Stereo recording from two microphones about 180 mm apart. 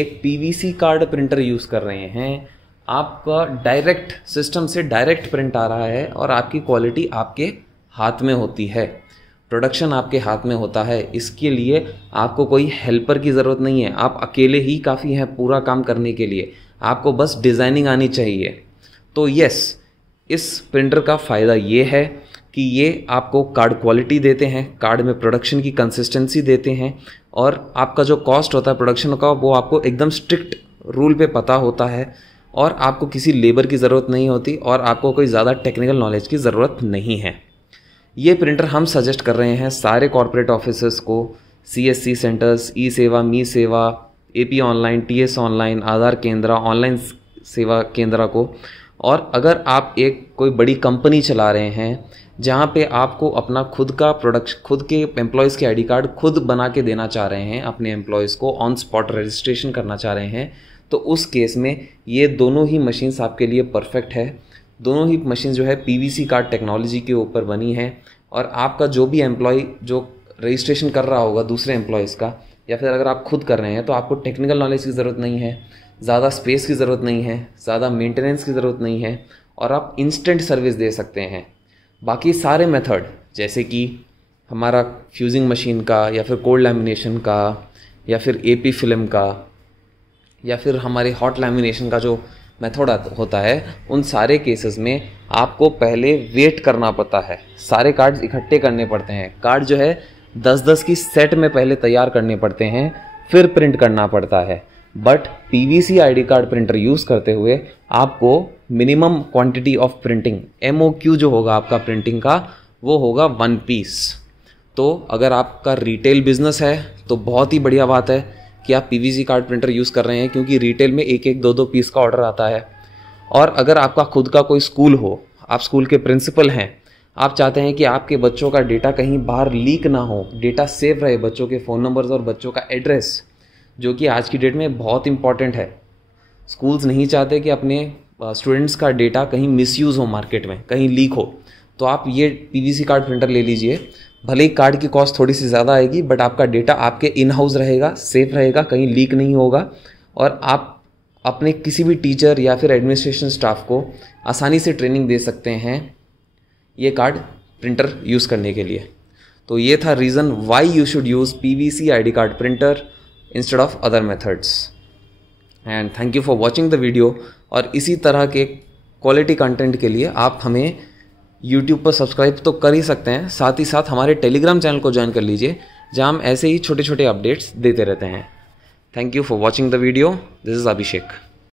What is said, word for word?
एक PVC card printer use कर रहे हैं, आपका डायरेक्ट सिस्टम से डायरेक्ट प्रिंट आ रहा है और आपकी क्वालिटी आपके हाथ में होती है, प्रोडक्शन आपके हाथ में होता है। इसके लिए आपको कोई हेल्पर की ज़रूरत नहीं है, आप अकेले ही काफ़ी हैं पूरा काम करने के लिए, आपको बस डिज़ाइनिंग आनी चाहिए। तो यस, इस प्रिंटर का फ़ायदा ये है कि ये आपको कार्ड क्वालिटी देते हैं, कार्ड में प्रोडक्शन की कंसिस्टेंसी देते हैं और आपका जो कॉस्ट होता है प्रोडक्शन का वो आपको एकदम स्ट्रिक्ट रूल पे पता होता है और आपको किसी लेबर की ज़रूरत नहीं होती और आपको कोई ज़्यादा टेक्निकल नॉलेज की ज़रूरत नहीं है। ये प्रिंटर हम सजेस्ट कर रहे हैं सारे कॉर्पोरेट ऑफिसेस को, सीएससी सेंटर्स, ई सेवा, मी सेवा, एपी ऑनलाइन, टीएस ऑनलाइन, आधार केंद्र, ऑनलाइन सेवा केंद्र को। और अगर आप एक कोई बड़ी कंपनी चला रहे हैं जहाँ पे आपको अपना खुद का प्रोडक्ट, खुद के एम्प्लॉयज़ के आईडी कार्ड खुद बना के देना चाह रहे हैं, अपने एम्प्लॉयज़ को ऑन स्पॉट रजिस्ट्रेशन करना चाह रहे हैं, तो उस केस में ये दोनों ही मशीन्स आपके लिए परफेक्ट है। दोनों ही मशीन जो है पीवीसी कार्ड टेक्नोलॉजी के ऊपर बनी है और आपका जो भी एम्प्लॉय जो रजिस्ट्रेशन कर रहा होगा दूसरे एम्प्लॉयज़ का, या फिर अगर आप खुद कर रहे हैं तो आपको टेक्निकल नॉलेज की ज़रूरत नहीं है, ज़्यादा स्पेस की ज़रूरत नहीं है, ज़्यादा मेंटेनेंस की ज़रूरत नहीं है और आप इंस्टेंट सर्विस दे सकते हैं। बाकी सारे मेथड जैसे कि हमारा फ्यूजिंग मशीन का या फिर कोल्ड लैमिनेशन का या फिर एपी फिल्म का या फिर हमारे हॉट लैमिनेशन का जो मेथड होता है, उन सारे केसेस में आपको पहले वेट करना पड़ता है, सारे कार्ड्स इकट्ठे करने पड़ते हैं। कार्ड जो है दस दस की सेट में पहले तैयार करने पड़ते हैं, फिर प्रिंट करना पड़ता है। But PVC ID card printer use करते हुए आपको minimum quantity of printing, MOQ जो होगा आपका प्रिंटिंग का वो होगा वन पीस। तो अगर आपका रिटेल बिजनेस है तो बहुत ही बढ़िया बात है कि आप पीवीसी कार्ड प्रिंटर यूज़ कर रहे हैं, क्योंकि रिटेल में एक एक दो दो पीस का ऑर्डर आता है। और अगर आपका खुद का कोई स्कूल हो, आप स्कूल के प्रिंसिपल हैं, आप चाहते हैं कि आपके बच्चों का डेटा कहीं बाहर लीक ना हो, डेटा सेव रहे, बच्चों के फ़ोन नंबर्स और बच्चों का एड्रेस, जो कि आज की डेट में बहुत इंपॉर्टेंट है। स्कूल्स नहीं चाहते कि अपने स्टूडेंट्स का डेटा कहीं मिसयूज़ हो, मार्केट में कहीं लीक हो। तो आप ये पीवीसी कार्ड प्रिंटर ले लीजिए, भले ही कार्ड की कॉस्ट थोड़ी सी ज़्यादा आएगी बट आपका डेटा आपके इन हाउस रहेगा, सेफ रहेगा, कहीं लीक नहीं होगा और आप अपने किसी भी टीचर या फिर एडमिनिस्ट्रेशन स्टाफ को आसानी से ट्रेनिंग दे सकते हैं ये कार्ड प्रिंटर यूज़ करने के लिए। तो ये था reason why you should use PVC ID card printer instead of other methods. And thank you for watching the video. और इसी तरह के क्वालिटी कंटेंट के लिए आप हमें यूट्यूब पर सब्सक्राइब तो कर ही सकते हैं, साथ ही साथ हमारे टेलीग्राम चैनल को ज्वाइन कर लीजिए, जहां हम ऐसे ही छोटे छोटे अपडेट्स देते रहते हैं। Thank you for watching the video. This is Abhishek.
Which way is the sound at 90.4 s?
5° right (ahead or behind).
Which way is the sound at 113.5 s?
Centre (ahead or behind).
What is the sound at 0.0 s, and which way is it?
Speech, 5° right (ahead or behind).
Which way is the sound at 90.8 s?
Centre (ahead or behind).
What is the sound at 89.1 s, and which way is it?
Speech, 15° left (ahead or behind).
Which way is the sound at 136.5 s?
10° left (ahead or behind).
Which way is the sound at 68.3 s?
5° left (ahead or behind).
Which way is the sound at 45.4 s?
Centre (ahead or behind).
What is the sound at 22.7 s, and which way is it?
Speech, centre (ahead or behind).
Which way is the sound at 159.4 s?
Centre (ahead or behind).